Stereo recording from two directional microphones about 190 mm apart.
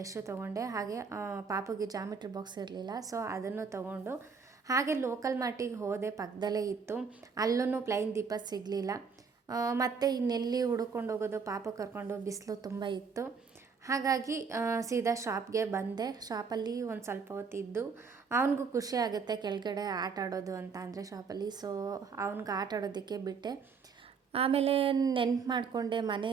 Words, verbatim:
ಎಷ್ಟು ತೊಗೊಂಡೆ. ಹಾಗೆ ಪಾಪುಗೆ ಜಾಮಿಟ್ರಿ ಬಾಕ್ಸ್ ಇರಲಿಲ್ಲ, ಸೊ ಅದನ್ನು ತೊಗೊಂಡು ಹಾಗೆ ಲೋಕಲ್ ಮಾರ್ಟಿಗೆ ಹೋದೆ, ಪಕ್ಕದಲ್ಲೇ ಇತ್ತು. ಅಲ್ಲೂ ಪ್ಲೈನ್ ದೀಪ ಸಿಗಲಿಲ್ಲ. ಮತ್ತು ಇನ್ನೆಲ್ಲಿ ಹುಡ್ಕೊಂಡು ಹೋಗೋದು, ಪಾಪ ಕರ್ಕೊಂಡು, ಬಿಸಿಲು ತುಂಬ ಇತ್ತು. ಹಾಗಾಗಿ ಸೀದಾ ಶಾಪ್ಗೆ ಬಂದೆ. ಶಾಪಲ್ಲಿ ಒಂದು ಸ್ವಲ್ಪ ಹೊತ್ತಿದ್ದು ಅವನಿಗೂ ಖುಷಿ ಆಗುತ್ತೆ ಕೆಳಗಡೆ ಆಟ ಆಡೋದು ಅಂತ ಅಂದರೆ ಶಾಪಲ್ಲಿ. ಸೊ ಅವ್ನಿಗೆ ಆಟ ಆಡೋದಕ್ಕೆ ಬಿಟ್ಟೆ. ಆಮೇಲೆ ನೆನ್ಪು ಮಾಡಿಕೊಂಡೆ ಮನೆ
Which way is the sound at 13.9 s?
20° right (ahead or behind).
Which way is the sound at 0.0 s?
15° right (ahead or behind).